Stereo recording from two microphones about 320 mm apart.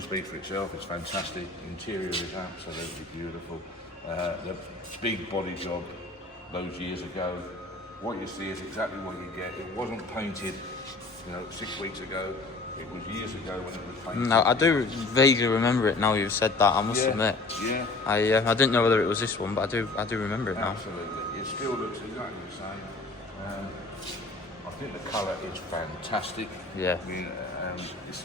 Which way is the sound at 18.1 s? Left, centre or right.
Centre.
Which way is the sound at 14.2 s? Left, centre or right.
Centre.